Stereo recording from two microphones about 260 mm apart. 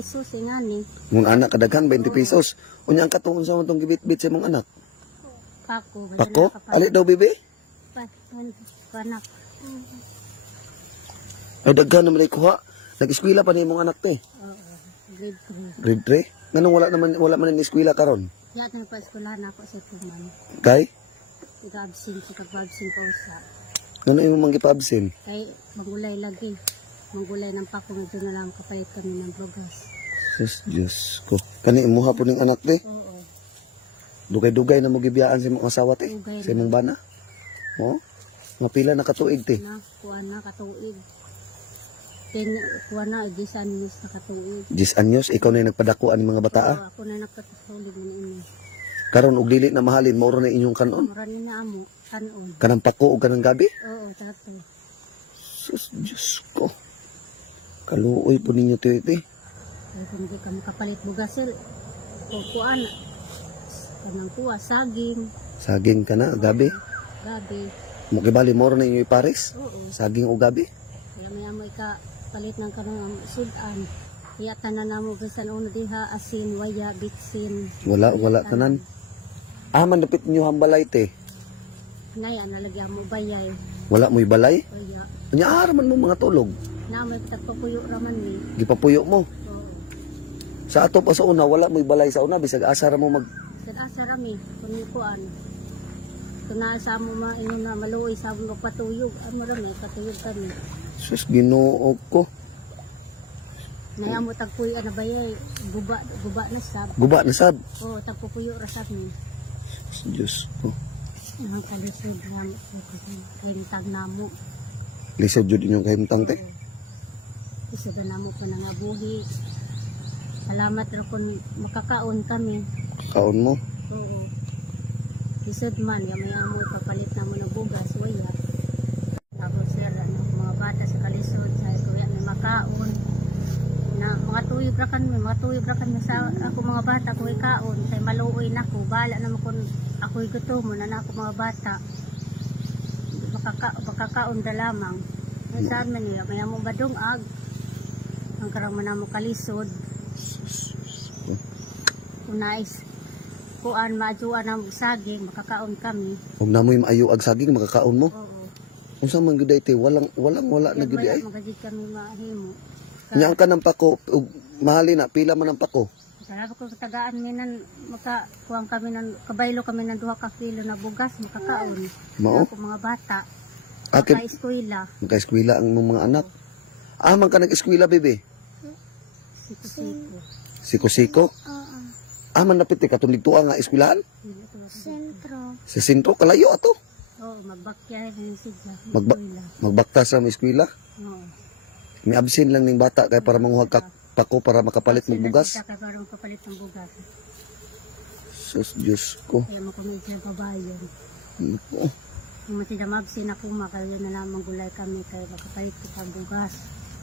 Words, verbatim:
Pesos nga ni. Mong anak kadaghan twenty pesos. Unya ang katuon sa mong gibit-bit sa mong anak. Pako. Pako? Ali daw bibi? Panak. Ay daghan naman ay kuha. Nag-eskwela pa ni mong anak te. Oo. Grade three. Grade three? Nganong wala naman wala man ni eskwela karon? Lahat nang pa-eskwelahan ako sa tuman. Kay? Ika-absent sa kag-absent ko sa. Ano yung mga gipa-absent? Kay magulay lagi. Magulay ng pako nga doon na lang kapalit kami ng bugas. Sus, Diyos ko. Kani imuha po ng anak de? Oo. Dugay-dugay na mo gibiyaan sa mga asawa te? Dugay sa mong bana? Oo? Mapila na katuig te? Na, kuha na katuig. Ten, kuha na, diyes anyos na katuig. diyes anyos? Ikaw na yung nagpadakuan ng mga bataa? Oo, ako na nagpatasulig ng ini. Karon og dili na mahalin, mauro na inyong kanon? Mauro na amo, kanon. Kanang pako o kanang gabi? Oo, tato. Sus, Diyos ko. Kaluoy po ninyo ito ito eh. Ay, kung hindi ka makapalit bugasil, kukuan, kanang kuha, saging. Saging ka na, gabi? Gabi. Mukibali, moro na inyo iparis? Oo. Saging o gabi? Kaya maya mo ikapalit ng kanang sudan. Kaya tanan na mo, bisan una diha, asin, waya, bitsin. Wala, wala tanan. Ah, manapit nyo hambalay te? Naya, nalagyan mo bayay. Wala mo'y balay? Waya. Anya, araman mo mga tulog? Na, may pagpapuyo raman ni. Gipapuyo mo? Oo. Sa ato pa sa una, wala mo'y balay sa una, bisag asara mo mag... Bisag asara mi, kunikuan. Kuna sa mo ma, ino na maluoy sa mo magpatuyog. Ano rami, patuyog kami. Sus, ginoo ko. Naya mo tagpuyo na bayay, guba, guba na sab. Guba na sab? Oo, tagpupuyo rasab ni. Sus, Diyos ko. Ang kalisod ram, kahintag na mo. Lisod yun inyong kahintang te? Isa na mo ko nang abuhi. Salamat na kung makakaon kami. Kaon mo? Oo. Isod man, gamaya mo ipapalit na mo ng bugas, waya. Tapos sila ng mga bata sa kalisod, sa kuya may makaon. Na mga tuyog ra kan, mga tuyog ra kan sa ako mga bata ko ikaon, kay maluoy na ko, bala na mo kung ako'y gutom na na ako mga bata. Makaka, makakaon da lamang. Saan man niya, maya mo badong ag. Ang karama na mo kalisod. Kung nais, kuan maajuan ang saging, makakaon kami. Kung namoy maayo ag saging, makakaon mo? Oo. Kung saan man guday te, walang, walang wala na guday ay? Magajid kami mahimo. Nyang ka ng pako, mahali na, pila man ng pako? Salamat ko sa tagaan minan, makakuang kami ng, kabaylo kami ng duha ka kilo na bugas, makakaon. Mao? Ako mga bata. Maka-eskwela. Maka-eskwela ang mga anak. Ah, man ka nag-eskwela, bebe? Siko-siko. Siko-siko? Oo. Ah, man napit ka, tunigtuan nga eskwelahan? Sentro. Sa sentro? Kalayo ato? Oo, magbakya rin sila. Magba magbakta sa mga eskwela? Oo. May absin lang ng bata kaya para manguhag pako para makapalit ng bugas? Kaya para makapalit ng bugas. Sus, Diyos ko. Kaya makumit siya babayan. Oo. Kung matidamabsin ako, makaya na lamang gulay kami kaya makapalit ko sa bugas.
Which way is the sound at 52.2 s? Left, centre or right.
Left.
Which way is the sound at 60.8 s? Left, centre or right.
Centre.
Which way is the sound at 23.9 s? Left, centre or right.
Left.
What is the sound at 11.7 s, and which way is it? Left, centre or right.
Speech, left.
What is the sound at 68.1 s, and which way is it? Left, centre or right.
Speech, left.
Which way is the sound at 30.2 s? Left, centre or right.
Left.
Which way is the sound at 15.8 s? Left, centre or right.
Left.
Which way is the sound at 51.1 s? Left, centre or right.
Centre.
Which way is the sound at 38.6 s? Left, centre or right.
Left.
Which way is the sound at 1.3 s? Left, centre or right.
Left.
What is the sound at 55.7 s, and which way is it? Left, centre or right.
Speech, left.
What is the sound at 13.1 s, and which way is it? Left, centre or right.
Speech, left.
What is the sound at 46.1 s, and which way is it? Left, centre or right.
Speech, left.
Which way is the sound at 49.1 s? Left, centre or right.
Left.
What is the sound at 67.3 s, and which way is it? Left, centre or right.
Speech, centre.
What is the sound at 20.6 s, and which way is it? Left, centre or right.
Speech, left.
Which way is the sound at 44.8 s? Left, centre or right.
Left.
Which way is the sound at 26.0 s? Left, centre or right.
Centre.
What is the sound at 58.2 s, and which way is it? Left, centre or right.
Speech, left.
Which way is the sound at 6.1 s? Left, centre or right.
Left.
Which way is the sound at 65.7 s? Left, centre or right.
Left.